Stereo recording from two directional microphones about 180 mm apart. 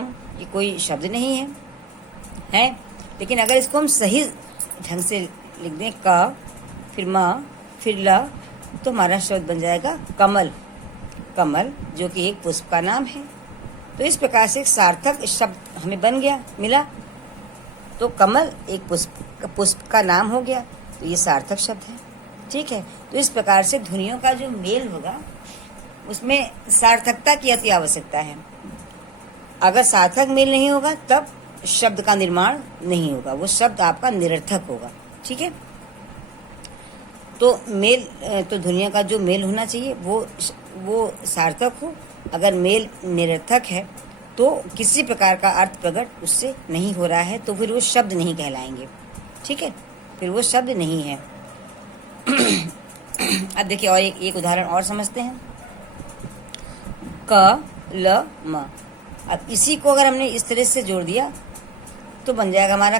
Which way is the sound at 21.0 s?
20° right (ahead or behind).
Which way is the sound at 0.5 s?
25° right (ahead or behind).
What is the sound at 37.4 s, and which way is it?
A woman's voice, 20° right (ahead or behind).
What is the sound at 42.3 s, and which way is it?
A woman's voice, 25° right (ahead or behind).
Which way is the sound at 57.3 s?
25° right (ahead or behind).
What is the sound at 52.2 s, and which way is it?
Throat clearing, 20° right (ahead or behind).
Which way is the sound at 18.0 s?
25° right (ahead or behind).